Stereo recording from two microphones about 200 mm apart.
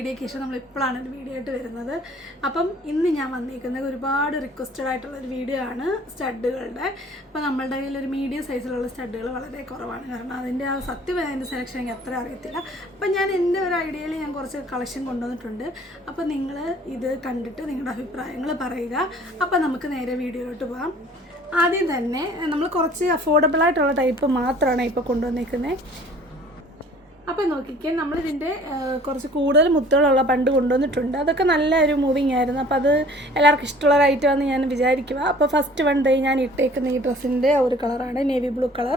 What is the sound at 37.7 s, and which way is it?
A woman's voice, 20° right (ahead or behind).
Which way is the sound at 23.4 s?
60° right (ahead or behind).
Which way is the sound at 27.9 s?
15° right (ahead or behind).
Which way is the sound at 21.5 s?
10° right (ahead or behind).